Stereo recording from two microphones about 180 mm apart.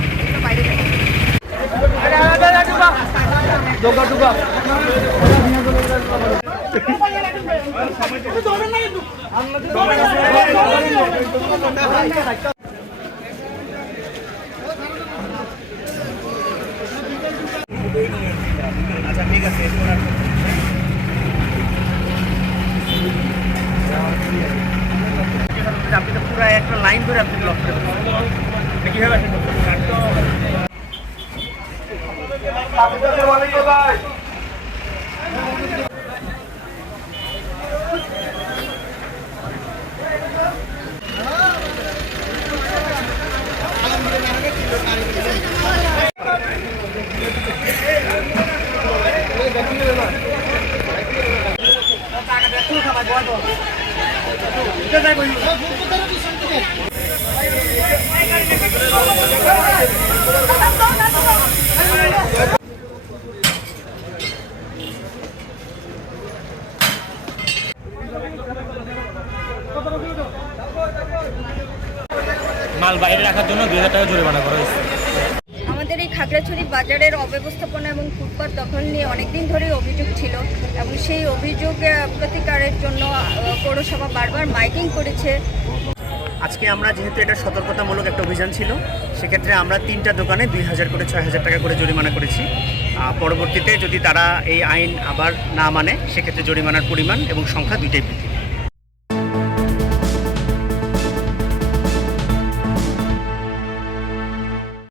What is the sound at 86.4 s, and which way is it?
Speech, 20° right (ahead or behind).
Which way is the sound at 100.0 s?
Centre (ahead or behind).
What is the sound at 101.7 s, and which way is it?
Music, centre (ahead or behind).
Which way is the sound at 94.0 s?
20° right (ahead or behind).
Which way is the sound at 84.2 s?
20° right (ahead or behind).